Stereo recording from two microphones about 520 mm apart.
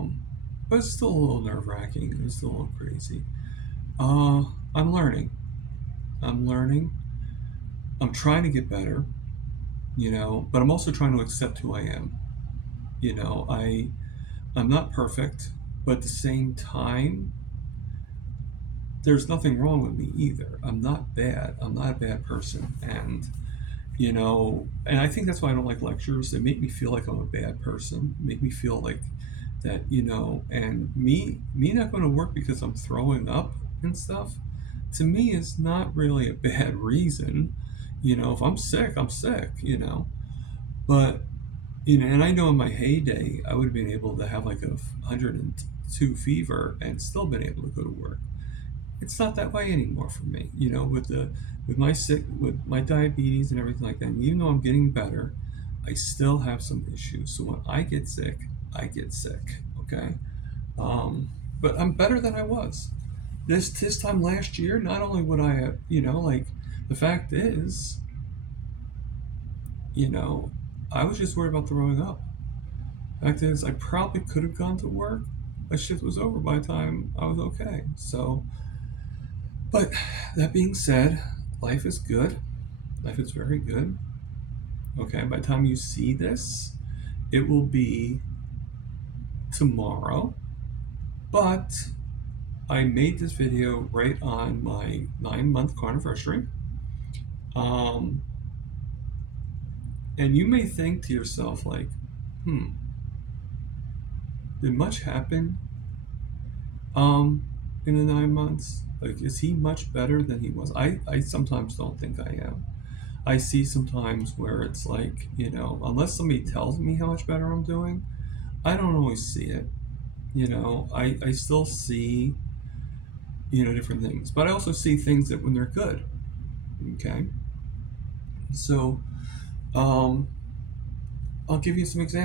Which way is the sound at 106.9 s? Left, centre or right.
Left.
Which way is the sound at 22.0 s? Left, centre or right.
Left.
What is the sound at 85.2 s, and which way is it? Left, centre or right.
Speech, left.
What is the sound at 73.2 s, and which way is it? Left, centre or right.
Speech, left.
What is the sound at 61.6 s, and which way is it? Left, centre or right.
Speech, left.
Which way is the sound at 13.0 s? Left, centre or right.
Left.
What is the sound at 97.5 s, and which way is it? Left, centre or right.
Speech, left.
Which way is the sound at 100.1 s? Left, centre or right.
Left.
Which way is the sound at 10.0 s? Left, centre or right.
Left.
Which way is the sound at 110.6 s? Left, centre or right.
Left.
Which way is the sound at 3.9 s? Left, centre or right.
Left.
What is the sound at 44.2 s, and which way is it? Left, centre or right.
Speech, left.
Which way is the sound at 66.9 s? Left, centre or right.
Left.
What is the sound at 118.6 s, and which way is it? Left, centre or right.
Speech, left.